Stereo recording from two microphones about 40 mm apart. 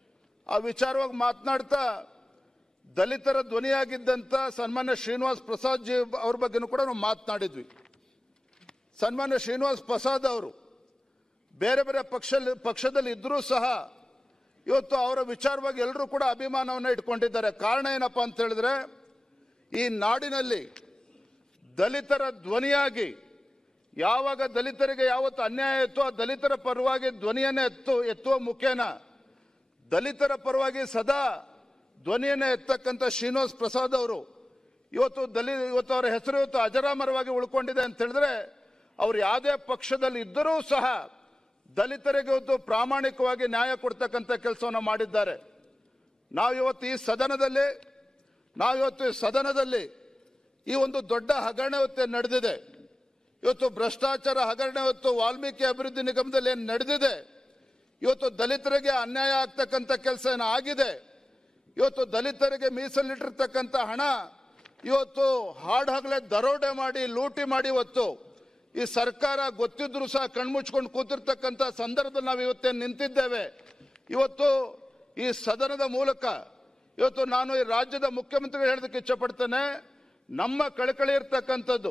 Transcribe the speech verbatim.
ಆ ವಿಚಾರವಾಗಿ ಮಾತನಾಡ್ತಾ ದಲಿತರ ಧ್ವನಿಯಾಗಿದ್ದಂಥ ಸನ್ಮಾನ್ಯ ಶ್ರೀನಿವಾಸ್ ಪ್ರಸಾದ್ ಜಿ ಅವ್ರ ಬಗ್ಗೆನೂ ಕೂಡ ನಾವು ಮಾತನಾಡಿದ್ವಿ. ಸನ್ಮಾನ್ಯ ಶ್ರೀನಿವಾಸ್ ಪ್ರಸಾದ್ ಅವರು ಬೇರೆ ಬೇರೆ ಪಕ್ಷ ಪಕ್ಷದಲ್ಲಿ ಇದ್ರೂ ಸಹ ಇವತ್ತು ಅವರ ವಿಚಾರವಾಗಿ ಎಲ್ಲರೂ ಕೂಡ ಅಭಿಮಾನವನ್ನು ಇಟ್ಕೊಂಡಿದ್ದಾರೆ. ಕಾರಣ ಏನಪ್ಪ ಅಂತ ಹೇಳಿದ್ರೆ, ಈ ನಾಡಿನಲ್ಲಿ ದಲಿತರ ಧ್ವನಿಯಾಗಿ ಯಾವಾಗ ದಲಿತರಿಗೆ ಯಾವತ್ತು ಅನ್ಯಾಯ ಇತ್ತು ಆ ದಲಿತರ ಪರವಾಗಿ ಧ್ವನಿಯನ್ನು ಎತ್ತು ಎತ್ತುವ ಮುಖೇನ ದಲಿತರ ಪರವಾಗಿ ಸದಾ ಧ್ವನಿಯನ್ನು ಎತ್ತಕ್ಕಂಥ ಶ್ರೀನಿವಾಸ್ ಪ್ರಸಾದ್ ಅವರು ಇವತ್ತು ದಲಿ ಇವತ್ತು ಅವರ ಹೆಸರು ಇವತ್ತು ಅಜರಾಮರವಾಗಿ ಉಳ್ಕೊಂಡಿದೆ ಅಂತ ಹೇಳಿದ್ರೆ, ಅವ್ರು ಯಾವುದೇ ಪಕ್ಷದಲ್ಲಿ ಇದ್ದರೂ ಸಹ ದಲಿತರಿಗೆ ಇವತ್ತು ಪ್ರಾಮಾಣಿಕವಾಗಿ ನ್ಯಾಯ ಕೊಡ್ತಕ್ಕಂಥ ಕೆಲಸವನ್ನು ಮಾಡಿದ್ದಾರೆ. ನಾವಿವತ್ತು ಈ ಸದನದಲ್ಲಿ ನಾವಿವತ್ತು ಈ ಸದನದಲ್ಲಿ ಈ ಒಂದು ದೊಡ್ಡ ಹಗರಣ ಇವತ್ತು ನಡೆದಿದೆ. ಇವತ್ತು ಭ್ರಷ್ಟಾಚಾರ ಹಗರಣ ಇವತ್ತು ವಾಲ್ಮೀಕಿ ಅಭಿವೃದ್ಧಿ ನಿಗಮದಲ್ಲಿ ಏನು ನಡೆದಿದೆ, ಇವತ್ತು ದಲಿತರಿಗೆ ಅನ್ಯಾಯ ಆಗ್ತಕ್ಕಂಥ ಕೆಲಸ ಏನು ಆಗಿದೆ, ಇವತ್ತು ದಲಿತರಿಗೆ ಮೀಸಲಿಟ್ಟಿರ್ತಕ್ಕಂಥ ಹಣ ಇವತ್ತು ಹಾಡಹಗಲೇ ದರೋಡೆ ಮಾಡಿ ಲೂಟಿ ಮಾಡಿ ಇವತ್ತು ಈ ಸರ್ಕಾರ ಗೊತ್ತಿದ್ರು ಸಹ ಕಣ್ಮುಚ್ಕೊಂಡು ಕೂತಿರ್ತಕ್ಕಂಥ ಸಂದರ್ಭದಲ್ಲಿ ನಾವು ಇವತ್ತೇನು ನಿಂತಿದ್ದೇವೆ. ಇವತ್ತು ಈ ಸದನದ ಮೂಲಕ ಇವತ್ತು ನಾನು ಈ ರಾಜ್ಯದ ಮುಖ್ಯಮಂತ್ರಿಗಳು ಹೇಳೋದಕ್ಕೆ ಇಚ್ಛಪಡ್ತೇನೆ, ನಮ್ಮ ಕಳಕಳಿ ಇರ್ತಕ್ಕಂಥದ್ದು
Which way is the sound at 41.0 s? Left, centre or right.
Centre.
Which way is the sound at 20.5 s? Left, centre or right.
Centre.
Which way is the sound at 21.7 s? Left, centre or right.
Centre.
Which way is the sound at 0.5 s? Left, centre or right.
Centre.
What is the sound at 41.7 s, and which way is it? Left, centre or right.
A man's voice, centre.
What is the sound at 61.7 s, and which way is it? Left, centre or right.
A man's voice, centre.